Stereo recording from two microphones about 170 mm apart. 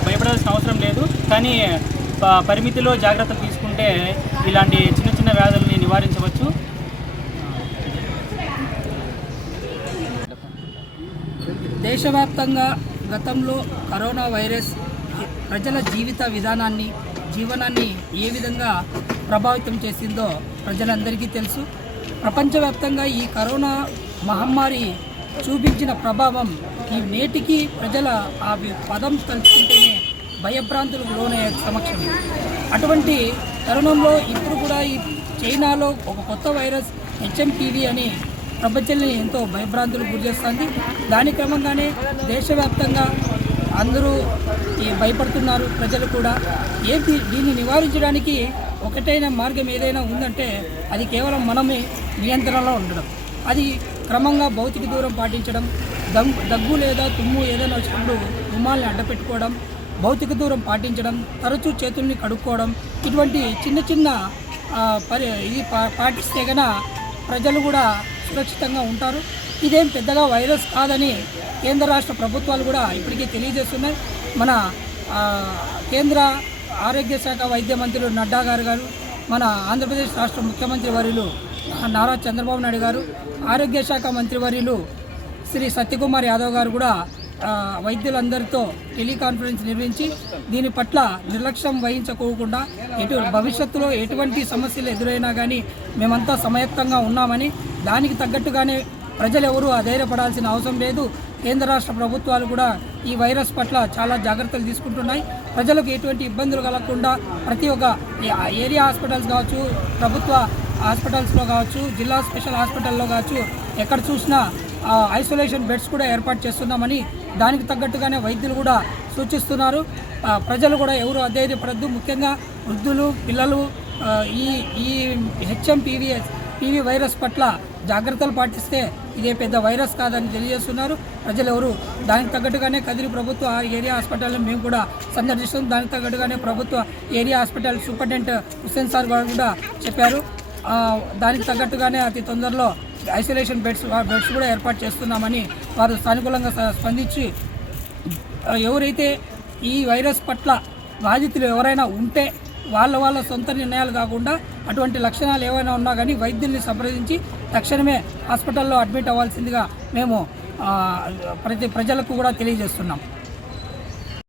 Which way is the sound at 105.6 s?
25° right (ahead or behind).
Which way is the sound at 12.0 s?
20° right (ahead or behind).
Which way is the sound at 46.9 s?
25° right (ahead or behind).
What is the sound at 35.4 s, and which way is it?
A woman's voice, 25° right (ahead or behind).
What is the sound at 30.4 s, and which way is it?
A woman's voice, 20° right (ahead or behind).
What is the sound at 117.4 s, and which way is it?
Speech, 25° right (ahead or behind).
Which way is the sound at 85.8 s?
25° right (ahead or behind).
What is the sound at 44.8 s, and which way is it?
A woman's voice, 25° right (ahead or behind).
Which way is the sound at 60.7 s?
25° right (ahead or behind).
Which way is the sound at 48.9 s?
25° right (ahead or behind).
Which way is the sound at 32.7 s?
25° right (ahead or behind).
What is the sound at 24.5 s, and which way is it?
A woman's voice, 25° right (ahead or behind).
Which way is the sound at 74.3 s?
20° right (ahead or behind).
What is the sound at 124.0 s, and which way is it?
Speech, 25° right (ahead or behind).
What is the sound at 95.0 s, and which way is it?
Speech, 25° right (ahead or behind).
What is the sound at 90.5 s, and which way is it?
Speech, 25° right (ahead or behind).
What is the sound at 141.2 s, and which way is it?
Speech, 20° right (ahead or behind).